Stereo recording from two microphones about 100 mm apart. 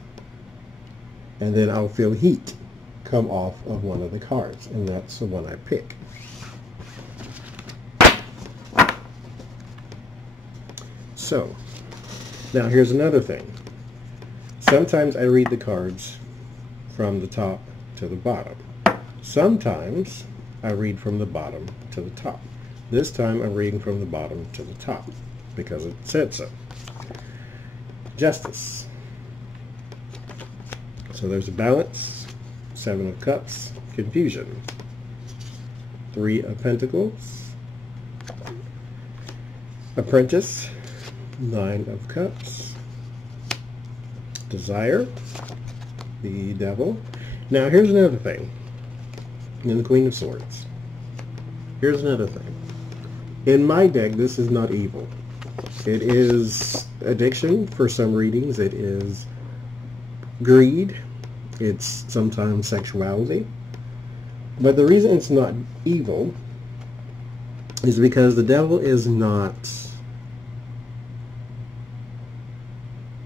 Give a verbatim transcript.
And then I'll feel heat come off of one of the cards, and that's the one I pick. So, now here's another thing. Sometimes I read the cards from the top to the bottom. Sometimes I read from the bottom to the top. This time I'm reading from the bottom to the top because it said so. Justice. So there's a balance, Seven of Cups, confusion, Three of Pentacles, Apprentice, Nine of Cups, Desire, the Devil. Now here's another thing, and the Queen of Swords. Here's another thing. In my deck, this is not evil. It is addiction for some readings. It is greed. It's sometimes sexuality. But the reason it's not evil is because the devil is not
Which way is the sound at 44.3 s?
15° right (ahead or behind).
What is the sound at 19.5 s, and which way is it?
Speech, 25° right (ahead or behind).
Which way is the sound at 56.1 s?
20° right (ahead or behind).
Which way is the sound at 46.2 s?
25° right (ahead or behind).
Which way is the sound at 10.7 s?
30° right (ahead or behind).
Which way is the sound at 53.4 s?
25° right (ahead or behind).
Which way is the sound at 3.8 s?
55° right (ahead or behind).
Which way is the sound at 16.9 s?
20° right (ahead or behind).